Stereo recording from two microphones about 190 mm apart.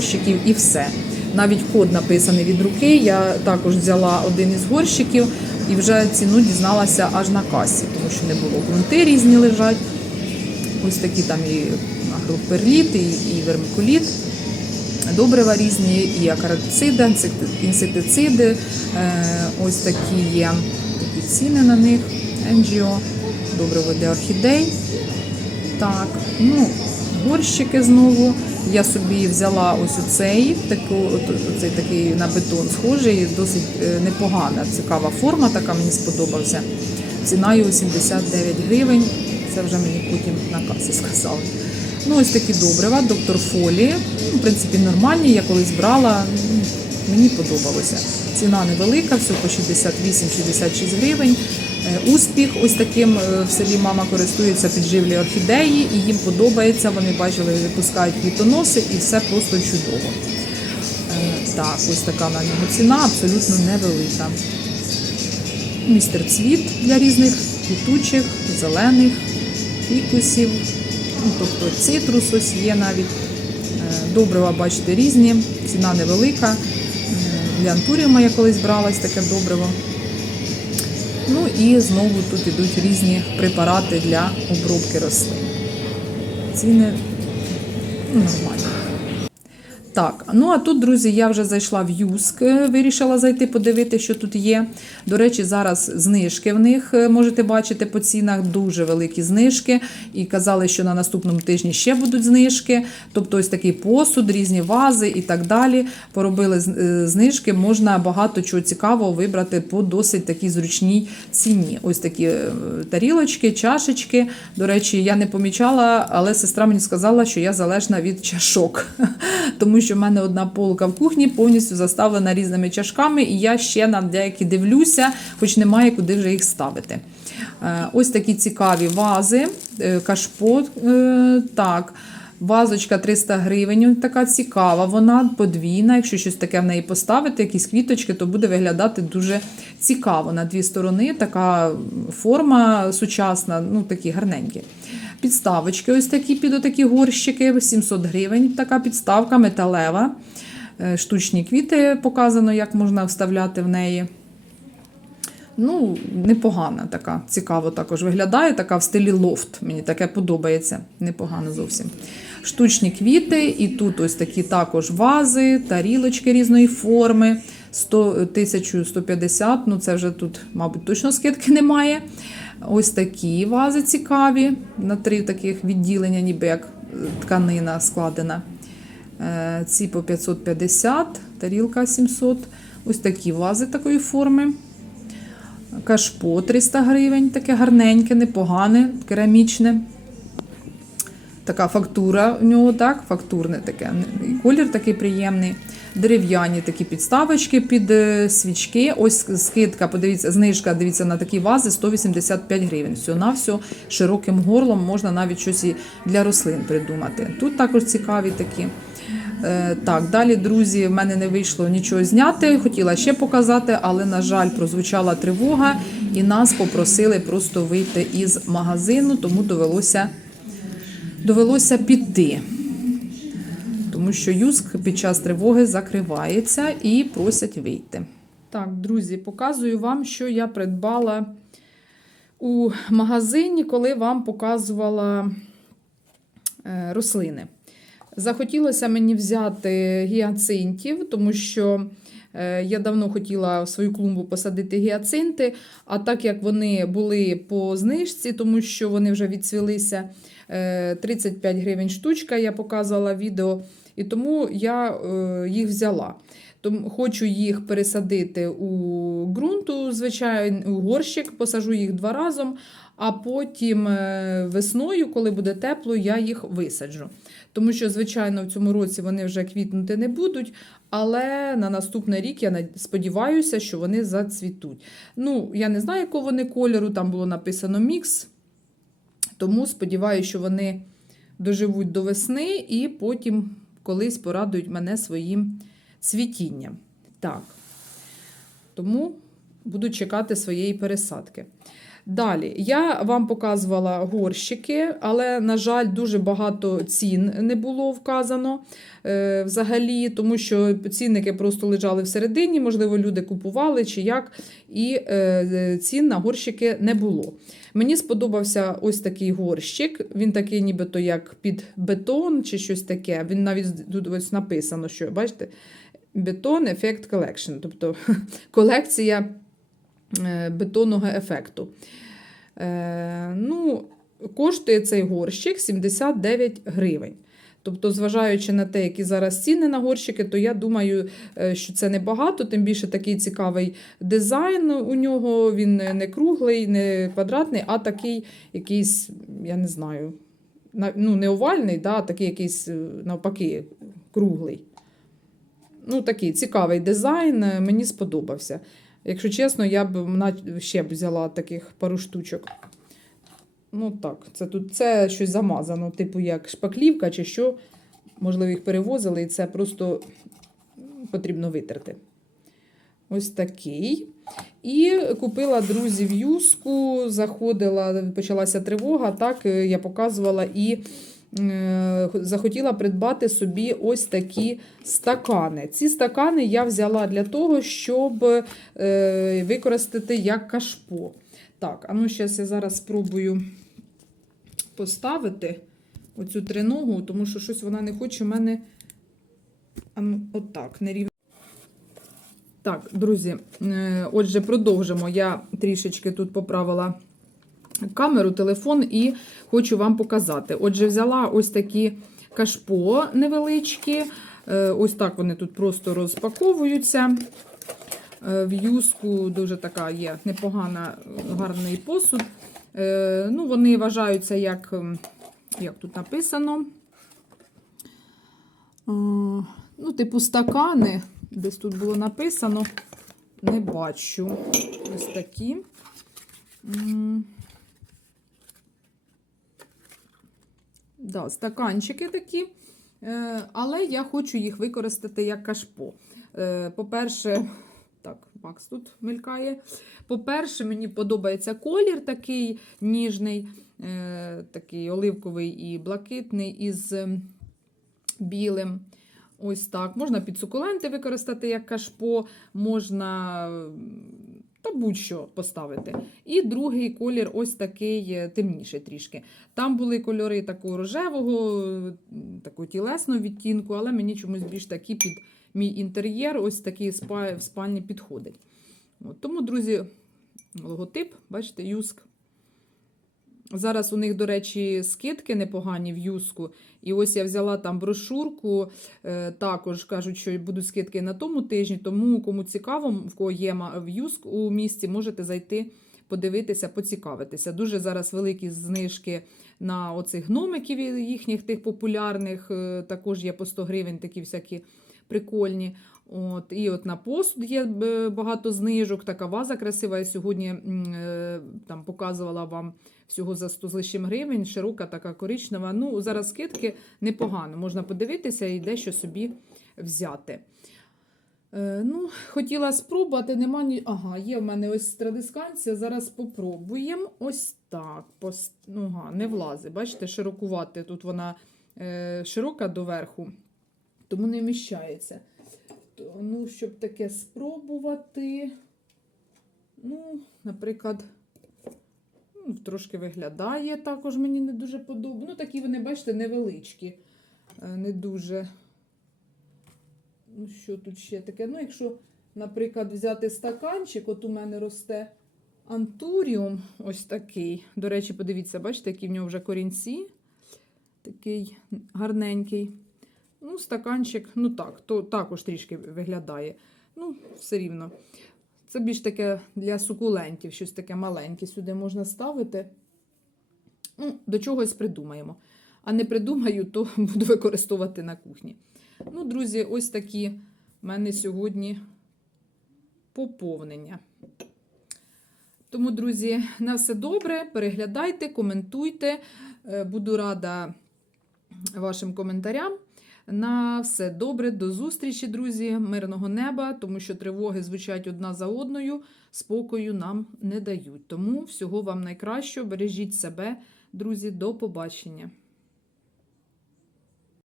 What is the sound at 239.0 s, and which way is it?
Speech, centre (ahead or behind).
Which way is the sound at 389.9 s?
Centre (ahead or behind).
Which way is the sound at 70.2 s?
Centre (ahead or behind).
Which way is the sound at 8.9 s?
Centre (ahead or behind).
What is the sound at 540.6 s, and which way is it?
Speech, 35° left (ahead or behind).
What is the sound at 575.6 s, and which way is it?
Speech, 5° left (ahead or behind).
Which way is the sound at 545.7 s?
20° left (ahead or behind).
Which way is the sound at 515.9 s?
25° left (ahead or behind).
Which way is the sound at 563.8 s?
20° left (ahead or behind).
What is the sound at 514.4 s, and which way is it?
Speech, 45° left (ahead or behind).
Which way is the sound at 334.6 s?
Centre (ahead or behind).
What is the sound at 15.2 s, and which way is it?
A woman's voice, centre (ahead or behind).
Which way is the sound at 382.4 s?
5° left (ahead or behind).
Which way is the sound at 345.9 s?
Centre (ahead or behind).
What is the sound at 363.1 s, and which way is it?
Speech, centre (ahead or behind).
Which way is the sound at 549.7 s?
5° left (ahead or behind).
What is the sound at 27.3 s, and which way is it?
A woman's voice, centre (ahead or behind).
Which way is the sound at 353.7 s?
5° left (ahead or behind).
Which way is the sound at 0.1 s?
Centre (ahead or behind).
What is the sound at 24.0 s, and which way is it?
A woman's voice, centre (ahead or behind).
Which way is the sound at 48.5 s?
Centre (ahead or behind).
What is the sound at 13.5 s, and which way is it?
A woman's voice, centre (ahead or behind).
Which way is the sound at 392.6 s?
10° left (ahead or behind).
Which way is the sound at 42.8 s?
5° left (ahead or behind).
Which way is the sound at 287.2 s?
Centre (ahead or behind).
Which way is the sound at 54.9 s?
Centre (ahead or behind).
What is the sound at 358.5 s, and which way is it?
Speech, 5° left (ahead or behind).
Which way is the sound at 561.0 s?
15° left (ahead or behind).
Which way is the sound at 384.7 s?
5° left (ahead or behind).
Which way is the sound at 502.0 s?
10° left (ahead or behind).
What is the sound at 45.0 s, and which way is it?
A woman's voice, centre (ahead or behind).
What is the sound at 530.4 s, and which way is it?
Speech, 20° left (ahead or behind).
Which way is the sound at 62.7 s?
Centre (ahead or behind).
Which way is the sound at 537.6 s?
15° left (ahead or behind).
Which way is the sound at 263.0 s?
Centre (ahead or behind).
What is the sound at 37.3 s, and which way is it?
A woman's voice, centre (ahead or behind).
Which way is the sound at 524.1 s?
20° left (ahead or behind).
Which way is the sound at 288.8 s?
Centre (ahead or behind).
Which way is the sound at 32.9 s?
Centre (ahead or behind).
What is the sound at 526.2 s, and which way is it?
Speech, 40° left (ahead or behind).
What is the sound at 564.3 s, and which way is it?
Speech, 5° left (ahead or behind).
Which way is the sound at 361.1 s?
5° left (ahead or behind).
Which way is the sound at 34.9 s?
Centre (ahead or behind).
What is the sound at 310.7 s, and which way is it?
A woman's voice, centre (ahead or behind).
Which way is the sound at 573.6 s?
Centre (ahead or behind).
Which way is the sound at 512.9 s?
30° left (ahead or behind).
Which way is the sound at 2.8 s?
Centre (ahead or behind).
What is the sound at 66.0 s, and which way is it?
Speech, centre (ahead or behind).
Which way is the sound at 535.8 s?
45° left (ahead or behind).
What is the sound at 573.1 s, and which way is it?
A woman's voice, centre (ahead or behind).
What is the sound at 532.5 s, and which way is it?
A woman's voice, 10° left (ahead or behind).